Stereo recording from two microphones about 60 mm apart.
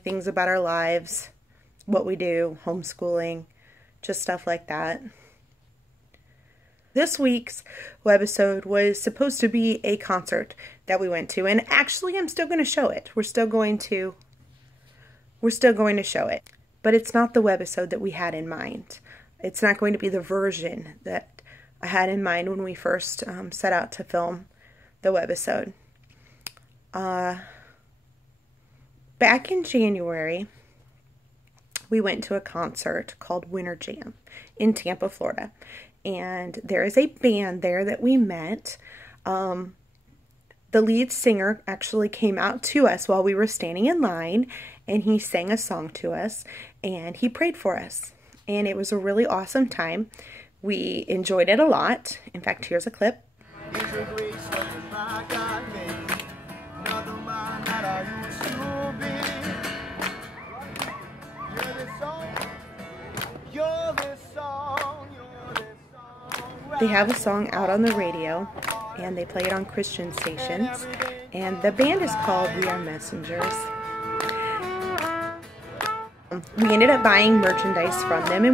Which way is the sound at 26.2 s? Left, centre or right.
Right.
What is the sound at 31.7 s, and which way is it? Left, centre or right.
Speech, right.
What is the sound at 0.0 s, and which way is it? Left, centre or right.
Speech, right.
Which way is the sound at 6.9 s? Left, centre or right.
Right.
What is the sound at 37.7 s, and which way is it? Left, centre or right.
Speech, right.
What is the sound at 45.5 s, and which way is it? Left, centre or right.
Speech, right.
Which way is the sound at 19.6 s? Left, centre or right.
Right.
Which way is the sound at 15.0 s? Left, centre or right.
Right.